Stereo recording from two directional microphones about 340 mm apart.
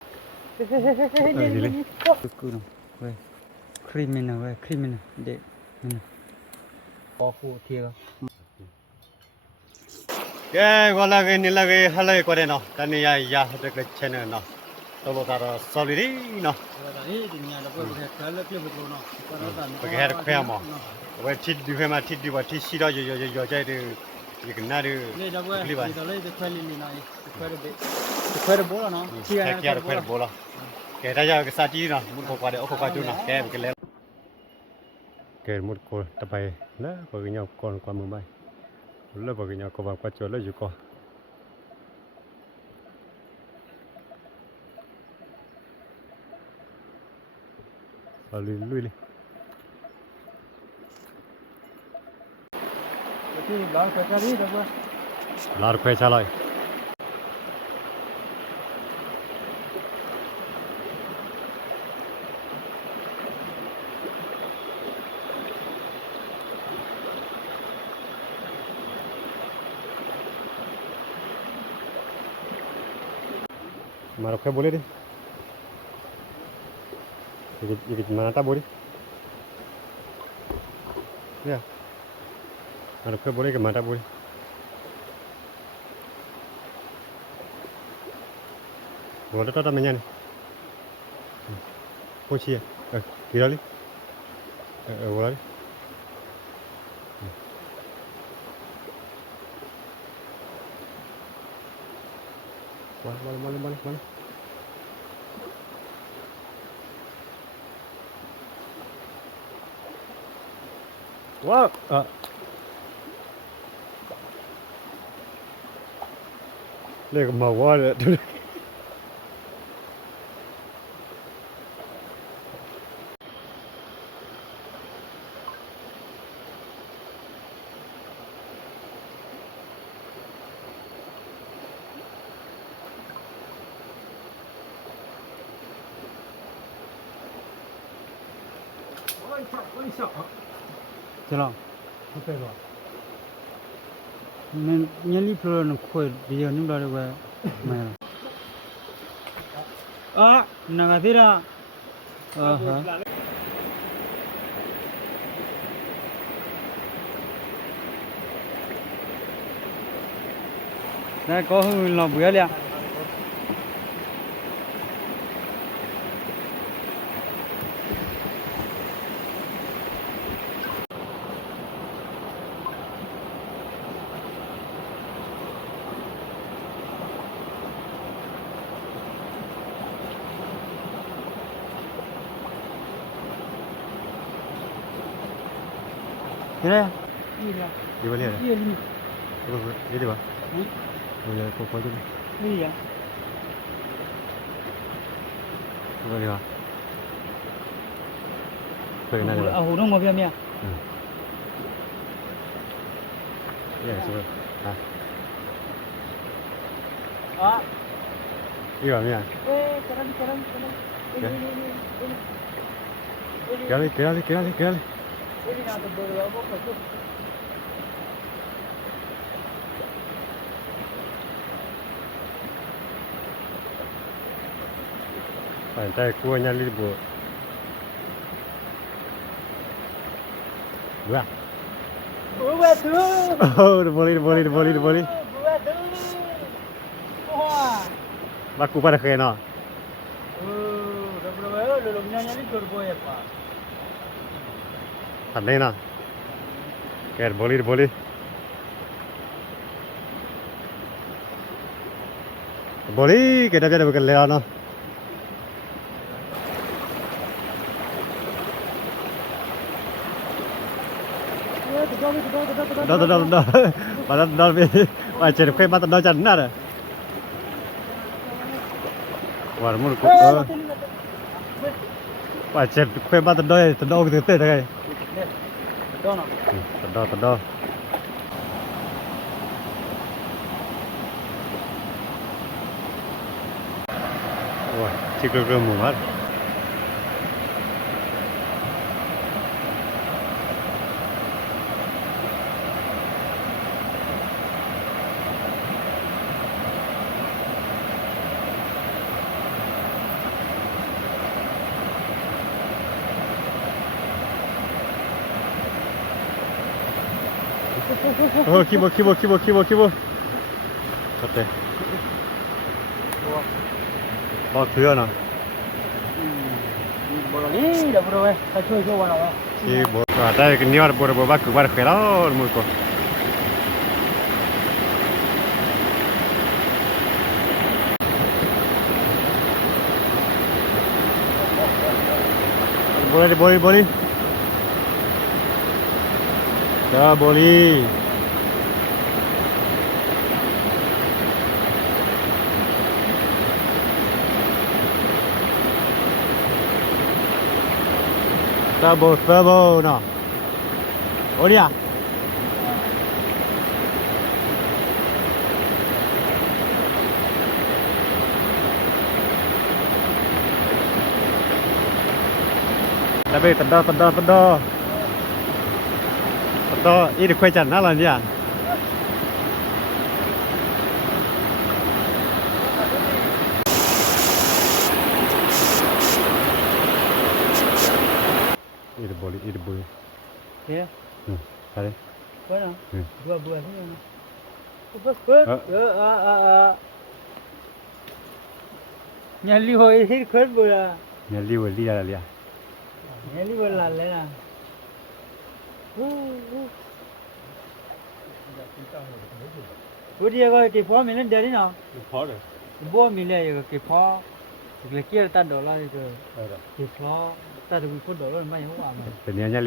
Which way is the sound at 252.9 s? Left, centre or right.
Centre.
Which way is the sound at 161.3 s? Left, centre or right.
Centre.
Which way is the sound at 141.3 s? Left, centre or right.
Centre.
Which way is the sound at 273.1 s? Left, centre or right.
Centre.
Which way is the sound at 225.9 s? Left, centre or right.
Centre.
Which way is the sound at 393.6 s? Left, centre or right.
Right.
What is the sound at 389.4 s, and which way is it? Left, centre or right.
Speech, right.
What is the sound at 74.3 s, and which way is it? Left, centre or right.
Speech, centre.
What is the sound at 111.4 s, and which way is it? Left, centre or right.
Speech, centre.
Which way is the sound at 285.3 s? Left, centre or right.
Centre.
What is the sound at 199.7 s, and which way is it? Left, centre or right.
Speech, left.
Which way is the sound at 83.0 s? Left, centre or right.
Centre.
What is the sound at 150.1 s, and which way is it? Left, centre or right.
Speech, centre.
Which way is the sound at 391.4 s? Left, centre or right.
Centre.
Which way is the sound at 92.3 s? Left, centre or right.
Centre.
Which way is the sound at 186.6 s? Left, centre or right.
Centre.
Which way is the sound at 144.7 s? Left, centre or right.
Centre.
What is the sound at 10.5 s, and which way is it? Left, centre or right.
Speech, centre.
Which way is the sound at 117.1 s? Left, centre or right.
Centre.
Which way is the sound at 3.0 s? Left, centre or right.
Centre.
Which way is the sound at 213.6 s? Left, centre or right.
Centre.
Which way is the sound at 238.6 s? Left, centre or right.
Centre.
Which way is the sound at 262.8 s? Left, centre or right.
Centre.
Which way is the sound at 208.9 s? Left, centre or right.
Centre.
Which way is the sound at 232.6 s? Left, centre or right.
Centre.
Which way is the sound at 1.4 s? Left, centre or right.
Centre.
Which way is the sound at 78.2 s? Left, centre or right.
Centre.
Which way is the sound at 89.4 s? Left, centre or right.
Centre.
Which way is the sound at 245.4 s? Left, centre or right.
Centre.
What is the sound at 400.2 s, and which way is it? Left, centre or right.
Speech, right.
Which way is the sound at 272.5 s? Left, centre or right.
Centre.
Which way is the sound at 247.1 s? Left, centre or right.
Centre.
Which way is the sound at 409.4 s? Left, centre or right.
Centre.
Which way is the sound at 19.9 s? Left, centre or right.
Centre.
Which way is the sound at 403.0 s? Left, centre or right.
Right.